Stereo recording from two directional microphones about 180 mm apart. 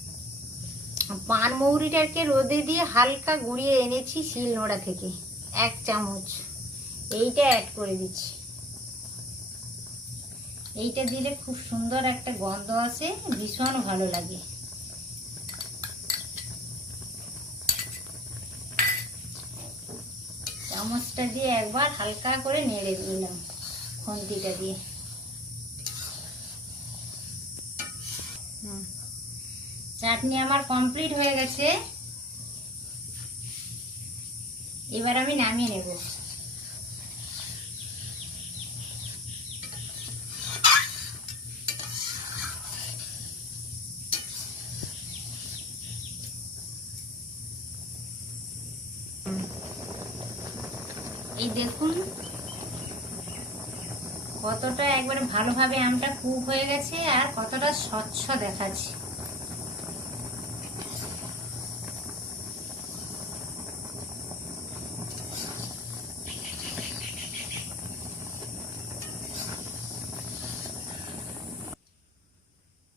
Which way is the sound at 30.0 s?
30° right (ahead or behind).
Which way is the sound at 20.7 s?
25° right (ahead or behind).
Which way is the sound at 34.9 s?
30° right (ahead or behind).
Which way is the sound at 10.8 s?
30° right (ahead or behind).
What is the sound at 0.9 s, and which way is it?
A woman's voice, 15° right (ahead or behind).